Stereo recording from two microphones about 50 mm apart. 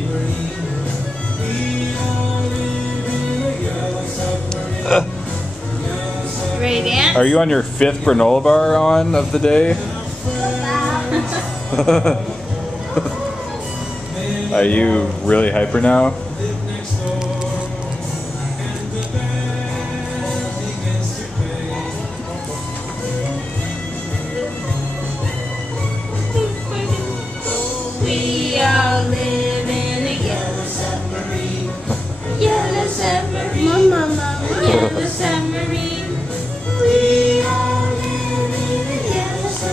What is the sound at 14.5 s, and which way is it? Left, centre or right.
Speech, left.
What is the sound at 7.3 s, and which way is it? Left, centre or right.
Speech, centre.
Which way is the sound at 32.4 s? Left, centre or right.
Centre.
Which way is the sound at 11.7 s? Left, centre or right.
Centre.